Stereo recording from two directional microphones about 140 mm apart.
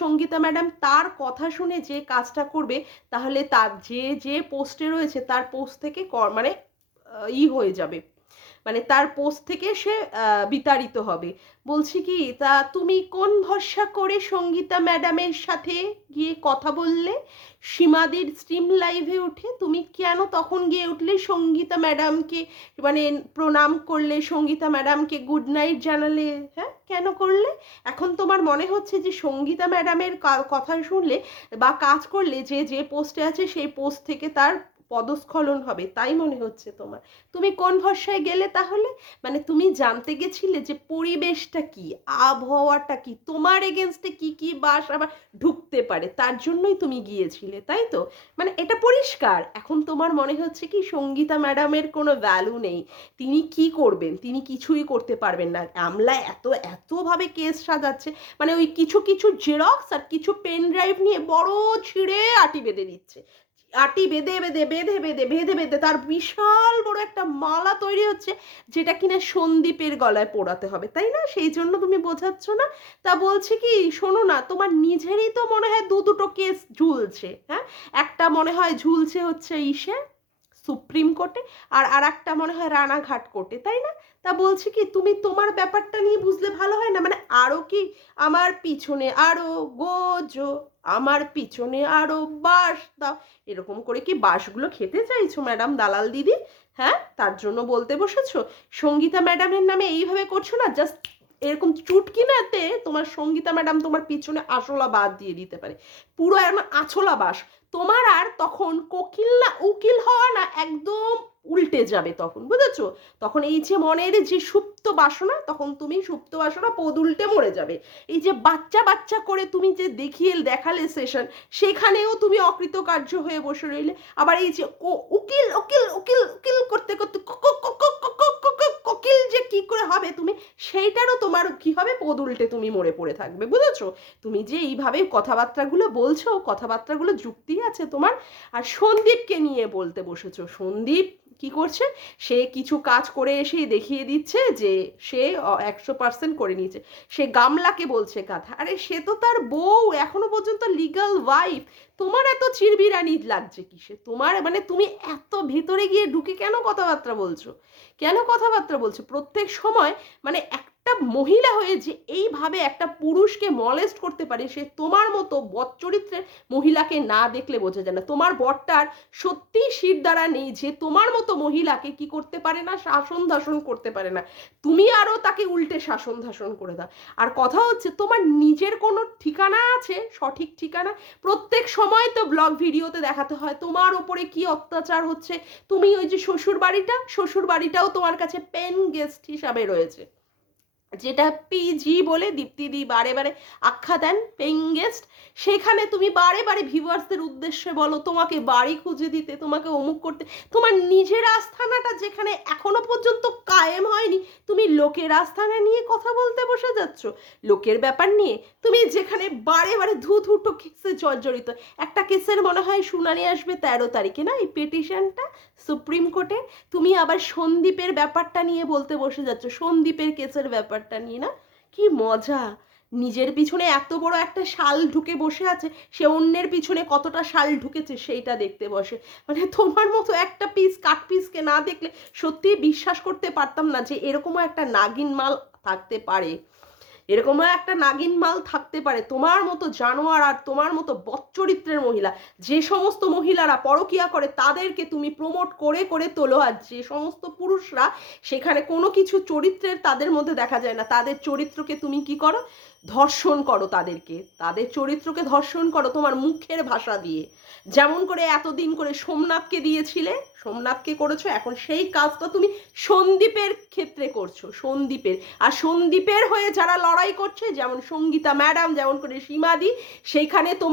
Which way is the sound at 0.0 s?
20° left (ahead or behind).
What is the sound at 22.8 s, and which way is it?
Speech, 15° left (ahead or behind).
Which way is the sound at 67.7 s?
20° left (ahead or behind).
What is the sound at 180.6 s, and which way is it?
A woman's voice, 20° left (ahead or behind).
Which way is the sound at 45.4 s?
30° left (ahead or behind).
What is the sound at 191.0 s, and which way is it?
A woman's voice, 20° left (ahead or behind).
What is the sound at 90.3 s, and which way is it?
A woman's voice, 20° left (ahead or behind).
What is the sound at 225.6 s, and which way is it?
A woman's voice, 20° left (ahead or behind).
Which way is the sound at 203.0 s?
20° left (ahead or behind).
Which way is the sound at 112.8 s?
25° left (ahead or behind).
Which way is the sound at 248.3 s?
25° left (ahead or behind).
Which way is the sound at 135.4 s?
25° left (ahead or behind).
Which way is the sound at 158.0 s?
20° left (ahead or behind).